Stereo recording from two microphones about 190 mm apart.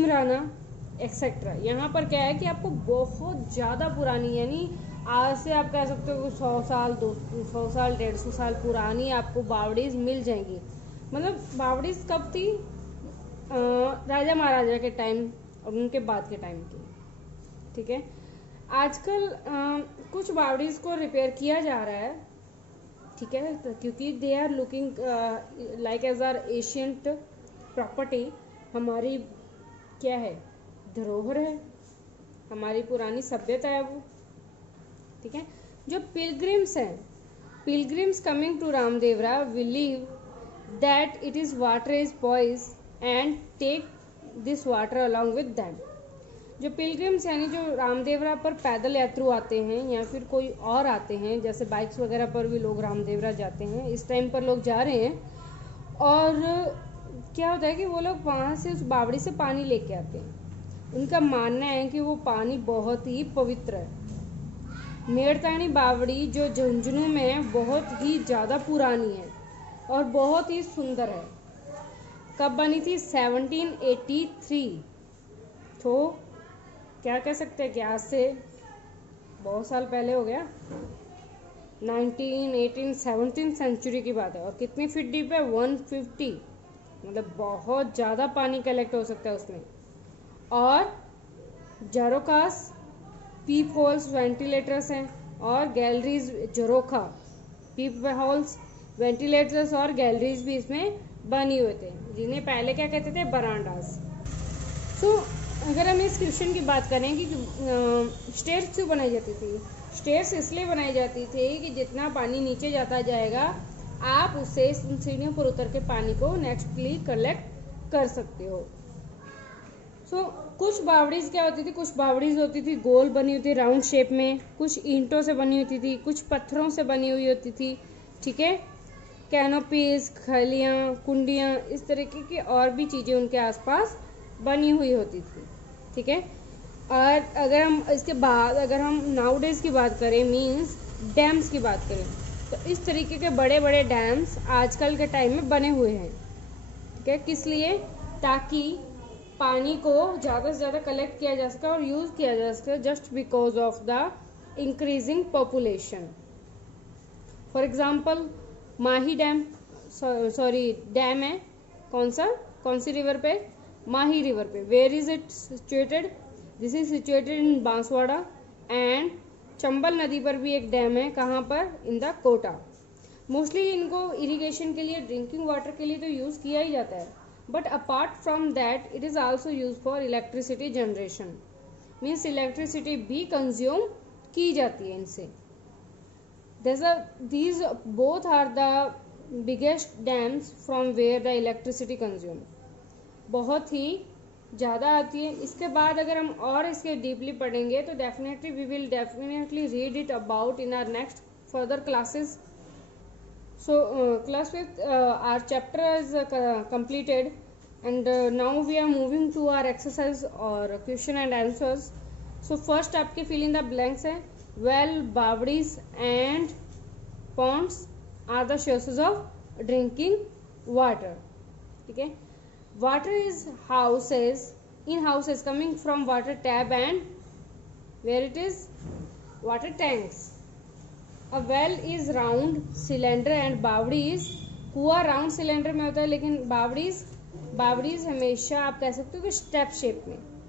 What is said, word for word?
Imrana etcetera. यहाँ पर क्या है कि आपको बहुत ज़्यादा पुरानी, यानी आज से आप कह सकते हो सौ साल दो सौ साल डेढ़ सौ साल पुरानी आपको बावड़ीज मिल जाएंगी। मतलब बावड़ीज कब थी? आ, राजा महाराजा के टाइम और उनके बाद के टाइम की, ठीक है। आजकल आ, कुछ बावड़ीज को रिपेयर किया जा रहा है, ठीक है, तो क्योंकि they are looking like as are ancient property. हमारी क्या है? धरोहर है, हमारी पुरानी सभ्यता है वो, ठीक है। जो पिलग्रिम्स हैं, pilgrims coming to Ramdevra believe that it is water is poise and take this water along with them. जो पिलग्रिम्स यानी जो रामदेवरा पर पैदल यात्रु आते हैं या फिर कोई और आते हैं, जैसे बाइक्स वगैरह पर भी लोग रामदेवरा जाते हैं, इस टाइम पर लोग जा रहे हैं। और क्या होता है कि वो लोग वहाँ से उस बावड़ी से पानी लेके आते हैं। उनका मानना है कि वो पानी बहुत ही पवित्र है। मेड़तानी बावड़ी जो झुंझुनू में है बहुत ही ज़्यादा पुरानी है और बहुत ही सुंदर है। कब बनी थी? Seventeen eighty three. तो क्या कह सकते हैं कि आज से बहुत साल पहले हो गया, नाइनटीन एटीन सेवनटीन सेंचुरी की बात है। और कितनी फीट डीप है? One fifty. मतलब बहुत ज़्यादा पानी कलेक्ट हो सकता है उसमें। और जरोकास पीप होल्स वेंटिलेटर्स हैं और गैलरीज, जरोखा पीप होल्स वेंटिलेटर्स और गैलरीज भी इसमें बनी हुए थे, जिन्हें पहले क्या कहते थे? बरांडास। तो अगर हम इस क्वेश्चन की बात करें कि स्टेयर्स क्यों बनाई जाती थी? स्टेयर्स इसलिए बनाई जाती थी कि जितना पानी नीचे जाता जाएगा आप उससे उन सीढ़ियों पर उतर के पानी को नेक्स्टली कलेक्ट कर सकते हो। सो so, कुछ बावड़ीज क्या होती थी? कुछ बावड़ीज होती थी गोल बनी हुई थी राउंड शेप में, कुछ ईंटों से बनी होती थी, कुछ पत्थरों से बनी हुई होती थी, ठीक है। कैनोपीज, खलियाँ, कुंडियाँ, इस तरीके की और भी चीज़ें उनके आसपास बनी हुई होती थी, ठीक है। और अगर हम इसके बाद अगर हम नाउडेज की बात करें, मीन्स डैम्स की बात करें, तो इस तरीके के बड़े बड़े डैम्स आजकल के टाइम में बने हुए हैं, ठीक है। किस लिए? ताकि पानी को ज़्यादा से ज़्यादा कलेक्ट किया जा सके और यूज़ किया जा सके, just because of the increasing population. For example Mahi dam, sorry dam है कौन सा, कौन सी रिवर पे? माही रिवर पे। Where is it situated? This is situated in Banswara. And Chambal नदी पर भी एक डैम है, कहाँ पर? In the Kota. मोस्टली इनको इरिगेशन के लिए, ड्रिंकिंग वाटर के लिए तो यूज़ किया ही जाता है, but apart from that it is also use for electricity generation. Means electricity भी कंज्यूम की जाती है इनसे। These both are the biggest dams from where the electricity consume, बहुत ही ज़्यादा आती है। इसके बाद अगर हम और इसके डीपली पढ़ेंगे तो definitely we will definitely read it about in our next further classes. So uh, class fifth, uh, our chapter is uh, completed, and uh, now we are moving to our exercise or question and answers. So first आपके fill in the blanks है, well, बावड़ीज and ponds are the sources of drinking water, ठीक है। Water is houses, in houses coming from water tap and where it is? Water tanks. A well is round cylinder and बावड़ी is, कुआं round cylinder में होता है, लेकिन बावड़ीज बावड़ीज हमेशा आप कह सकते हो कि स्टेप शेप में,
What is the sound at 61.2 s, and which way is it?
A woman's voice, 45° left (ahead or behind).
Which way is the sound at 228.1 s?
50° left (ahead or behind).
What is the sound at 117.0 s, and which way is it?
A woman's voice, 55° left (ahead or behind).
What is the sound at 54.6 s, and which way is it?
A woman's voice, 45° left (ahead or behind).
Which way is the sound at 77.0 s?
50° left (ahead or behind).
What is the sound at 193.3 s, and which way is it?
A woman's voice, 50° left (ahead or behind).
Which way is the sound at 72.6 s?
50° left (ahead or behind).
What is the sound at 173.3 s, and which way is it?
A woman's voice, 50° left (ahead or behind).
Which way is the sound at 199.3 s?
50° left (ahead or behind).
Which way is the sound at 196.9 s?
50° left (ahead or behind).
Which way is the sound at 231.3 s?
50° left (ahead or behind).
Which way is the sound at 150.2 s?
55° left (ahead or behind).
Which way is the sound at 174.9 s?
55° left (ahead or behind).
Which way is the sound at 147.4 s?
55° left (ahead or behind).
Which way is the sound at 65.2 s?
50° left (ahead or behind).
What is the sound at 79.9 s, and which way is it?
A woman's voice, 50° left (ahead or behind).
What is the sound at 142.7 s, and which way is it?
A woman's voice, 45° left (ahead or behind).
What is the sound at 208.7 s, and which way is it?
A woman's voice, 55° left (ahead or behind).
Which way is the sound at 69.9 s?
15° left (ahead or behind).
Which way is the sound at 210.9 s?
45° left (ahead or behind).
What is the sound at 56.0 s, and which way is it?
A woman's voice, 45° left (ahead or behind).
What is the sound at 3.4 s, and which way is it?
A woman's voice, 45° left (ahead or behind).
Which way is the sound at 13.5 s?
45° left (ahead or behind).